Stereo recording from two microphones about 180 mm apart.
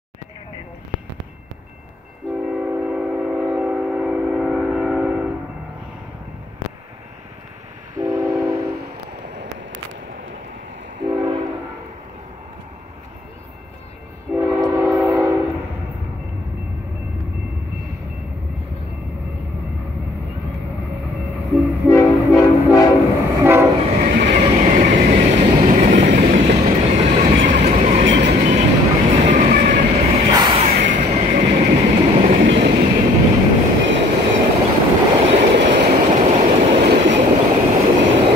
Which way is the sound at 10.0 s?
90° right.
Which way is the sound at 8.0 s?
15° right (ahead or behind).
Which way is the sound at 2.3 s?
5° right (ahead or behind).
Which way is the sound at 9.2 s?
75° right (ahead or behind).